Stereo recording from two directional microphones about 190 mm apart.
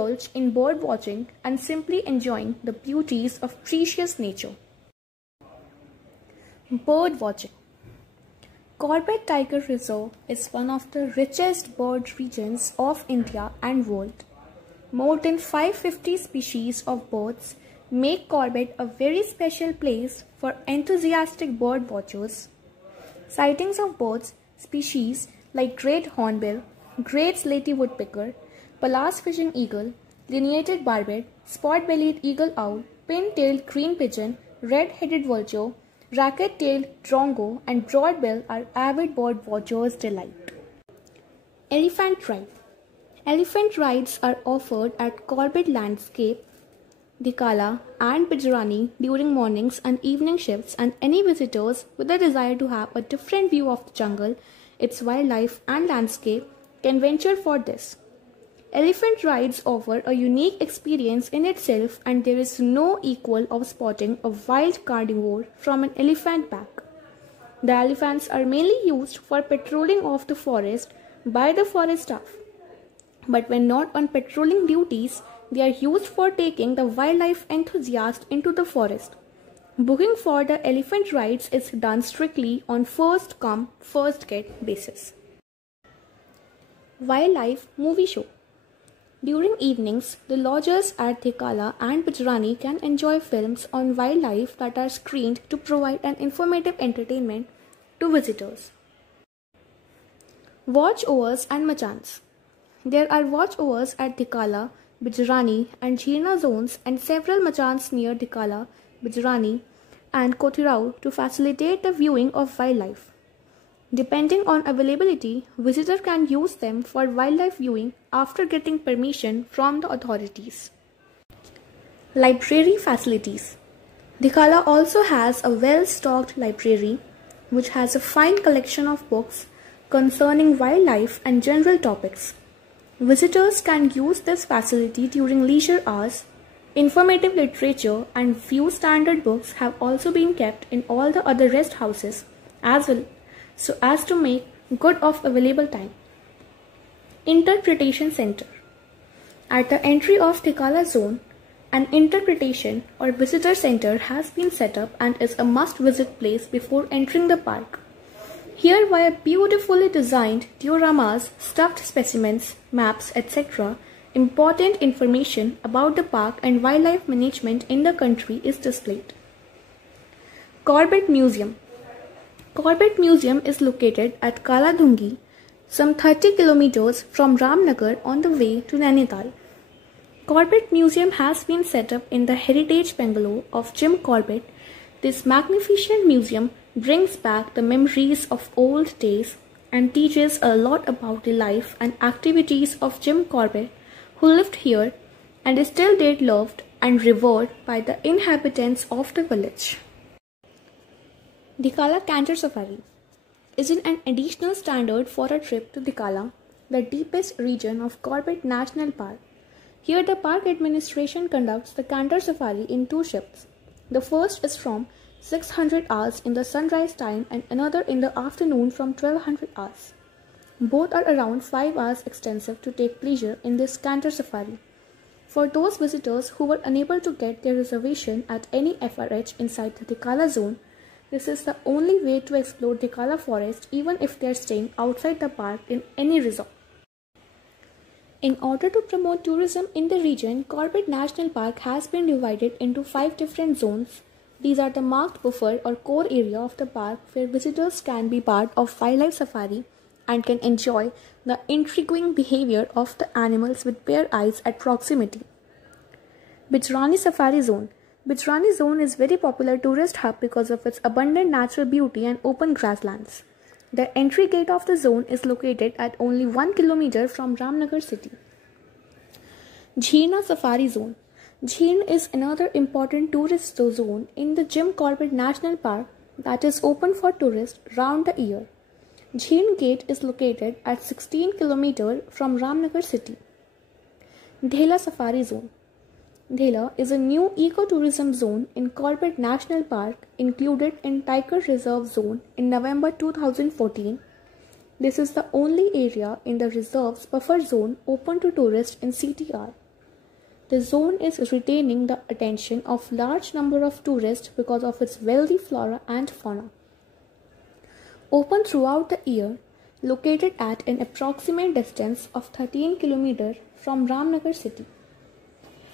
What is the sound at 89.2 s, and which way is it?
Speech, 35° left (ahead or behind).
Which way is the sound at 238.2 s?
25° left (ahead or behind).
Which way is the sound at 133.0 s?
30° left (ahead or behind).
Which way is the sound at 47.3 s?
40° left (ahead or behind).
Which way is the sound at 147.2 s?
25° left (ahead or behind).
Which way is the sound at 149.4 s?
20° left (ahead or behind).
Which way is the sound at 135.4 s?
25° left (ahead or behind).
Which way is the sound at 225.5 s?
35° left (ahead or behind).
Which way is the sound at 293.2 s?
15° left (ahead or behind).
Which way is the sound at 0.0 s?
15° left (ahead or behind).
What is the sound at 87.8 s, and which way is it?
Speech, 35° left (ahead or behind).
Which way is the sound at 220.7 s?
30° left (ahead or behind).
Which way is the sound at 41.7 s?
45° left (ahead or behind).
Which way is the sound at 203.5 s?
40° left (ahead or behind).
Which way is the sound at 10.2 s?
35° left (ahead or behind).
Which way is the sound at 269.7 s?
35° left (ahead or behind).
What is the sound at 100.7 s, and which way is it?
Speech, 30° left (ahead or behind).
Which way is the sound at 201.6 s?
30° left (ahead or behind).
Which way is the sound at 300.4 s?
25° left (ahead or behind).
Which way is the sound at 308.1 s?
20° left (ahead or behind).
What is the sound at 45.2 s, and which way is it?
A woman's voice, 35° left (ahead or behind).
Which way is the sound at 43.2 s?
35° left (ahead or behind).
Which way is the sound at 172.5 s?
15° left (ahead or behind).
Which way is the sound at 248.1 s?
35° left (ahead or behind).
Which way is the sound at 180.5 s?
25° left (ahead or behind).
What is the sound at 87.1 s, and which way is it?
A woman's voice, 45° left (ahead or behind).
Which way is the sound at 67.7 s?
40° left (ahead or behind).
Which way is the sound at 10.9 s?
15° left (ahead or behind).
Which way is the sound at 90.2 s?
30° left (ahead or behind).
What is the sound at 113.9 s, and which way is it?
A woman's voice, 35° left (ahead or behind).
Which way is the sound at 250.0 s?
35° left (ahead or behind).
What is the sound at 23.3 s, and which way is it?
A woman's voice, 10° left (ahead or behind).